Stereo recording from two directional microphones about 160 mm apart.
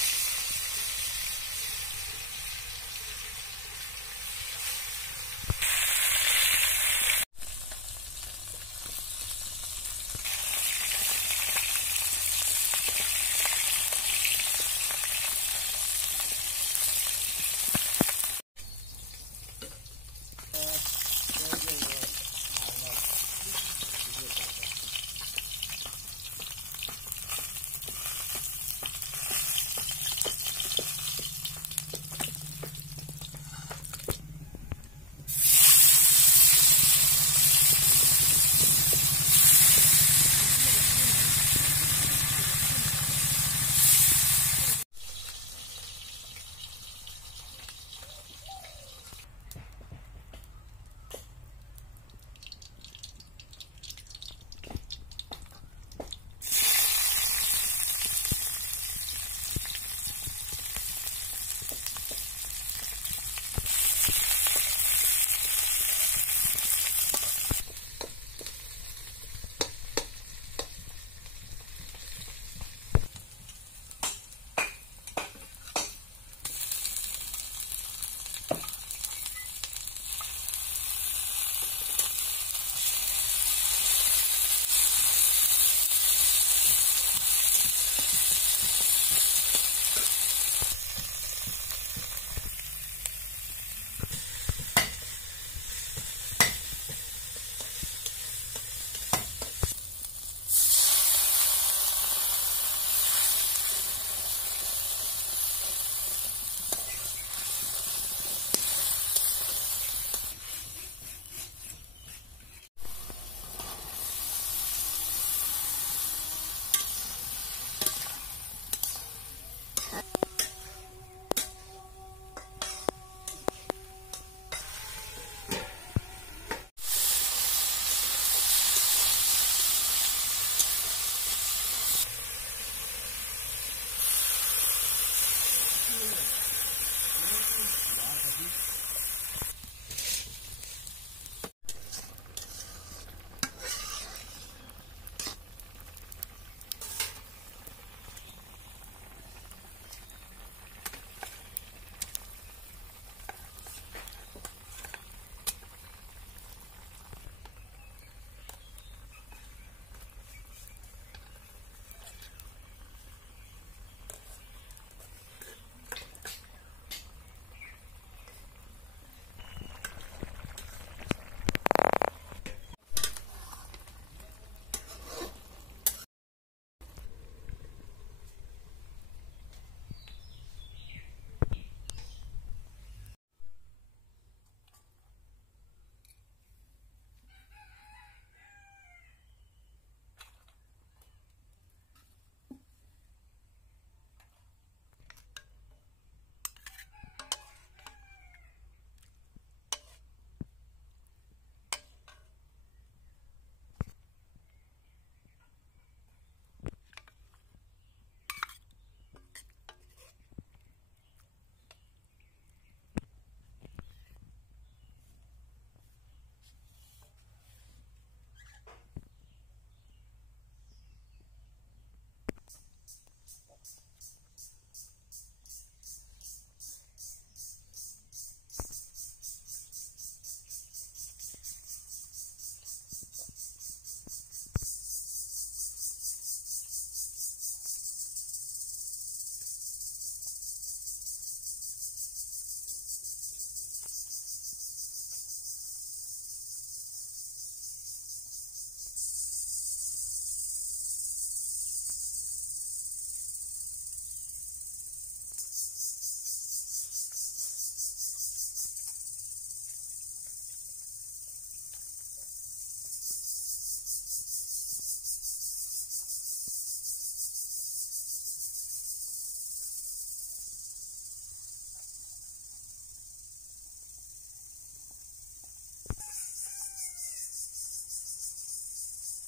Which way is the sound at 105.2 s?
35° right (ahead or behind).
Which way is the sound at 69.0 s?
10° right (ahead or behind).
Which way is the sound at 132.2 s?
15° right (ahead or behind).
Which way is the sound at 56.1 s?
15° right (ahead or behind).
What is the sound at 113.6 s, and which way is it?
Stir, centre (ahead or behind).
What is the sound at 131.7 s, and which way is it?
Spray, centre (ahead or behind).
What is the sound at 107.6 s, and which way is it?
Hiss, 35° right (ahead or behind).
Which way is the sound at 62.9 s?
10° right (ahead or behind).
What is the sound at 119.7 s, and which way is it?
Stir, 5° right (ahead or behind).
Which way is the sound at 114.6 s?
Centre (ahead or behind).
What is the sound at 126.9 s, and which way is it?
Steam, centre (ahead or behind).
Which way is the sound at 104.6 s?
35° right (ahead or behind).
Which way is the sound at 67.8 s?
10° right (ahead or behind).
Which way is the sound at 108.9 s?
30° right (ahead or behind).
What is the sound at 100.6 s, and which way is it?
Spray, 30° right (ahead or behind).